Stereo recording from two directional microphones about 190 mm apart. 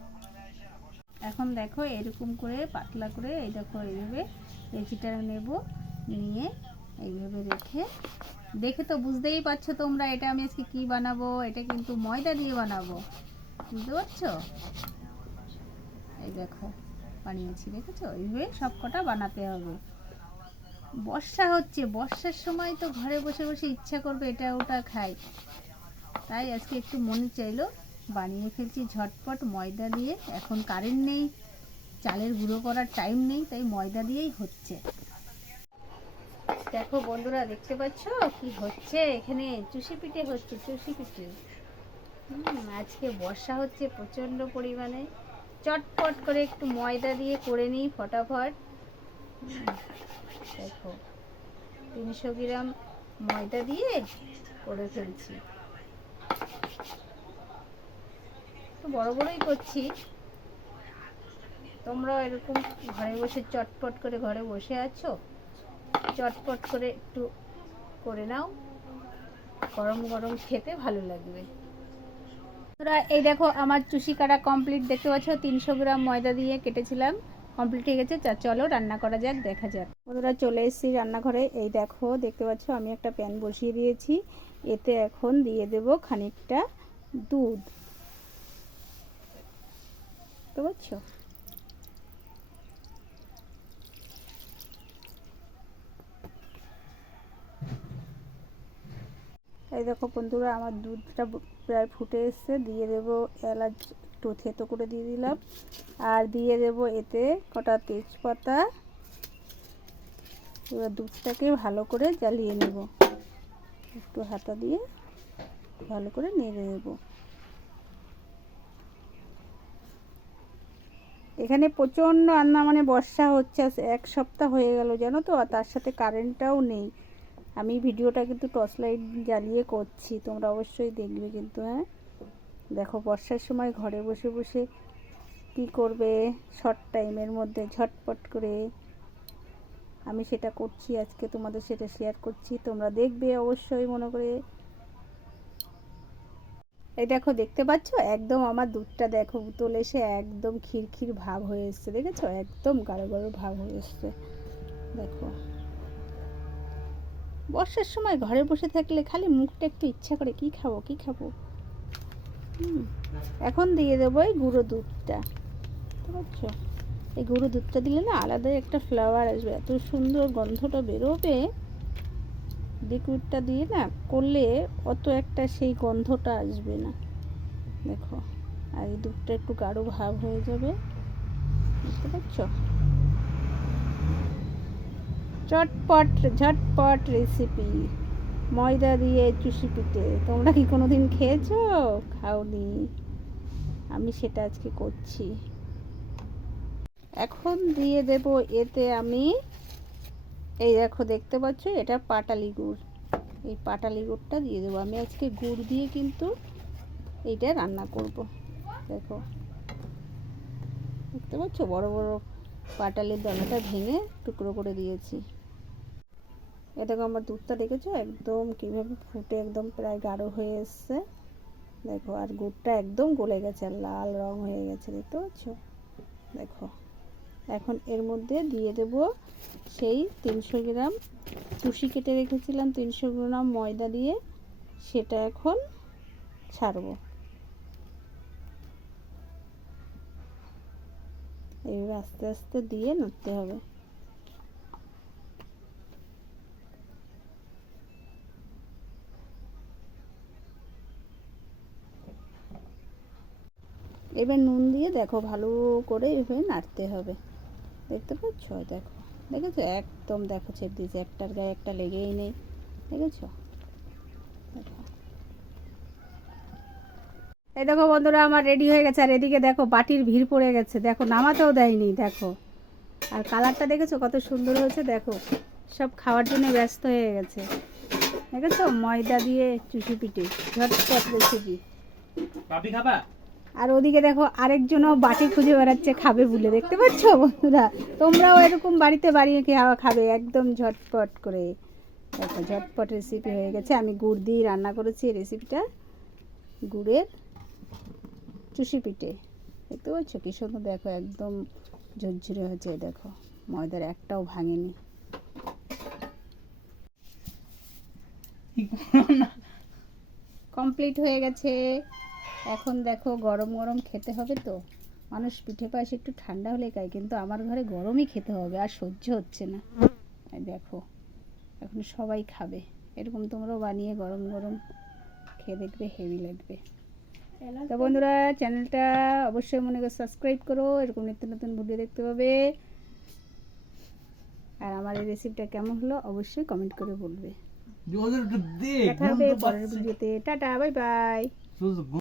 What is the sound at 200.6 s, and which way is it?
Speech, 20° right (ahead or behind).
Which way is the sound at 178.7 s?
25° right (ahead or behind).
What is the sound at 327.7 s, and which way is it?
Speech, 10° right (ahead or behind).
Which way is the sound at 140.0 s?
15° right (ahead or behind).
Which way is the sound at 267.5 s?
15° right (ahead or behind).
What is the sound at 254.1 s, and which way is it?
A woman's voice, 20° right (ahead or behind).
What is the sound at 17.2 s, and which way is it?
A woman's voice, 15° left (ahead or behind).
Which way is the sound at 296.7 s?
20° right (ahead or behind).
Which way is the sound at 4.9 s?
10° left (ahead or behind).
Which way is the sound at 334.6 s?
10° right (ahead or behind).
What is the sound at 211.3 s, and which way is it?
A woman's voice, 25° right (ahead or behind).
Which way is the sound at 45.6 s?
5° left (ahead or behind).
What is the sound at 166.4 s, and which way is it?
Speech, 25° right (ahead or behind).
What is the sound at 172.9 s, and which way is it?
Speech, 20° right (ahead or behind).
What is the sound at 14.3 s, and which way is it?
Rub, 20° right (ahead or behind).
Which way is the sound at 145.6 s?
45° right (ahead or behind).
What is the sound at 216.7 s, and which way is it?
A woman's voice, 20° right (ahead or behind).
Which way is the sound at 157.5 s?
25° right (ahead or behind).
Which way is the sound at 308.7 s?
45° left (ahead or behind).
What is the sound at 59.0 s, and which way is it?
Dishes, centre (ahead or behind).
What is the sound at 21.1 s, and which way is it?
A woman's voice, 10° left (ahead or behind).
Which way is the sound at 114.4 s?
15° right (ahead or behind).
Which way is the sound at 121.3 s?
15° right (ahead or behind).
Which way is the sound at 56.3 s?
Centre (ahead or behind).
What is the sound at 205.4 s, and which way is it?
A woman's voice, 25° right (ahead or behind).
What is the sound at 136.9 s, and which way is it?
A woman's voice, 10° right (ahead or behind).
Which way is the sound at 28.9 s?
10° left (ahead or behind).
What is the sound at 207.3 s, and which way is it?
A woman's voice, 25° right (ahead or behind).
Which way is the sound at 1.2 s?
10° left (ahead or behind).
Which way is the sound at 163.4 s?
20° right (ahead or behind).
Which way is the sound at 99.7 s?
10° right (ahead or behind).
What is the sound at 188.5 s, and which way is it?
Speech, 25° right (ahead or behind).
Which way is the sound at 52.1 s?
Centre (ahead or behind).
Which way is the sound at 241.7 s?
20° right (ahead or behind).